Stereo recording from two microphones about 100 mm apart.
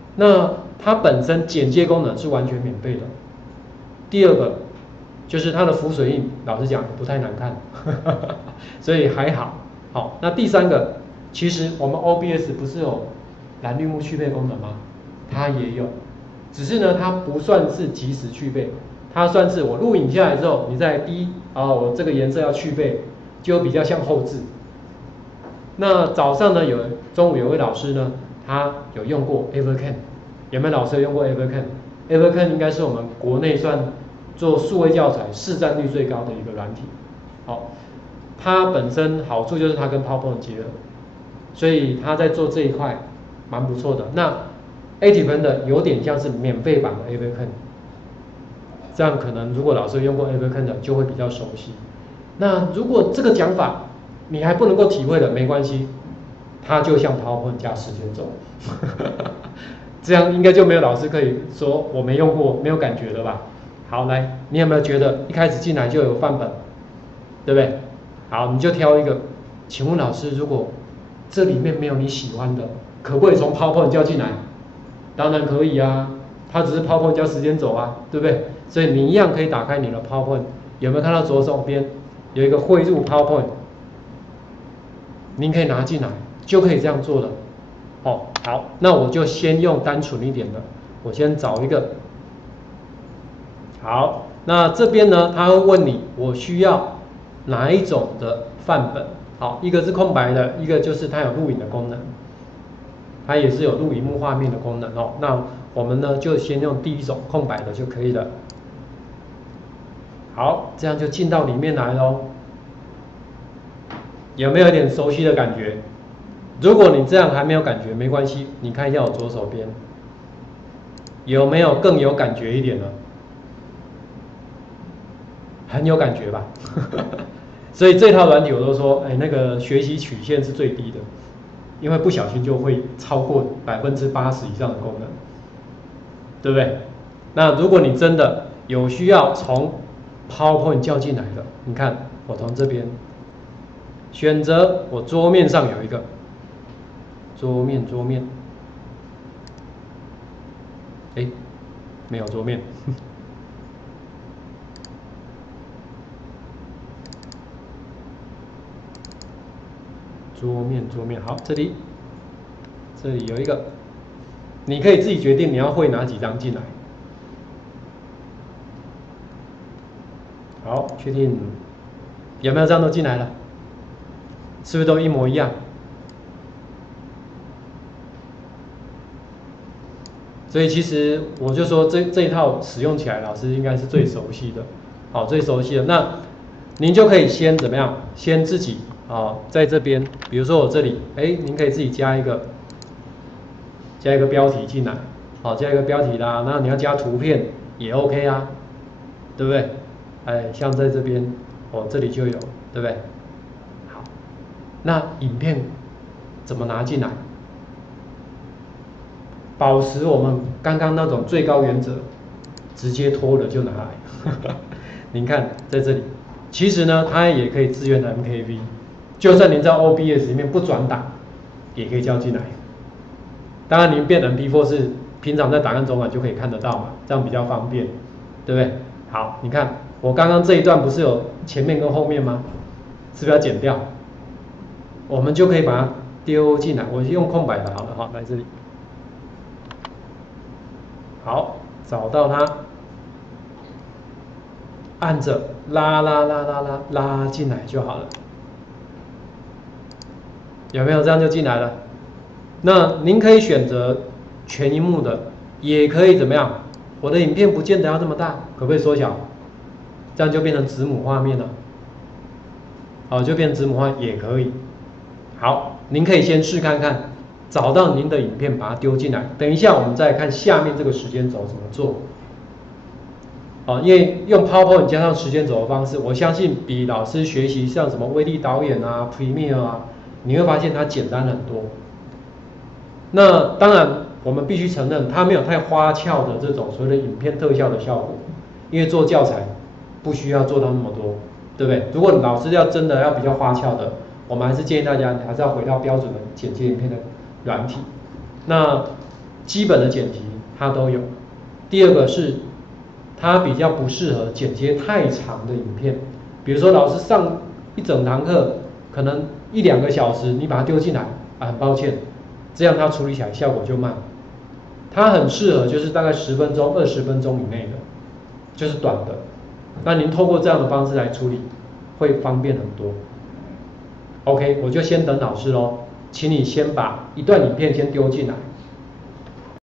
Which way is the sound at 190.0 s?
10° right (ahead or behind).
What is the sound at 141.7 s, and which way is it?
A man's voice, centre (ahead or behind).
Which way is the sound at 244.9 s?
5° left (ahead or behind).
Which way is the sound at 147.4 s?
5° left (ahead or behind).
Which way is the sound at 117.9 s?
Centre (ahead or behind).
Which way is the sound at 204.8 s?
5° left (ahead or behind).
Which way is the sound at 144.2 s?
5° left (ahead or behind).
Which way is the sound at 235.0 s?
Centre (ahead or behind).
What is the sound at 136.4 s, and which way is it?
A man's voice, centre (ahead or behind).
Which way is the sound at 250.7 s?
5° left (ahead or behind).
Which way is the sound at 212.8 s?
5° left (ahead or behind).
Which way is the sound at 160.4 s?
Centre (ahead or behind).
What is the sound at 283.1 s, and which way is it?
A man's voice, centre (ahead or behind).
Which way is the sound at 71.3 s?
5° right (ahead or behind).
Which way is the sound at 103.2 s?
5° left (ahead or behind).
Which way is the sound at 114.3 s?
Centre (ahead or behind).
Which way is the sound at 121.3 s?
Centre (ahead or behind).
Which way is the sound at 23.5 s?
Centre (ahead or behind).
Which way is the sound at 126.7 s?
5° left (ahead or behind).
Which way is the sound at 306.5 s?
5° right (ahead or behind).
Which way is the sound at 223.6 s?
5° left (ahead or behind).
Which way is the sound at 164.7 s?
Centre (ahead or behind).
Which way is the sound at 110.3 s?
Centre (ahead or behind).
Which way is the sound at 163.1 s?
25° left (ahead or behind).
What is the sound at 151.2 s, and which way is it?
A man's voice, centre (ahead or behind).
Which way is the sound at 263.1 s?
5° left (ahead or behind).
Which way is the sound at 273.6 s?
5° left (ahead or behind).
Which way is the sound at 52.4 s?
Centre (ahead or behind).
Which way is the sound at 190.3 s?
5° left (ahead or behind).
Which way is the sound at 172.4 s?
Centre (ahead or behind).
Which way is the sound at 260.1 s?
10° left (ahead or behind).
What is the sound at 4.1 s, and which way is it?
A man's voice, centre (ahead or behind).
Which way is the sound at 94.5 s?
5° left (ahead or behind).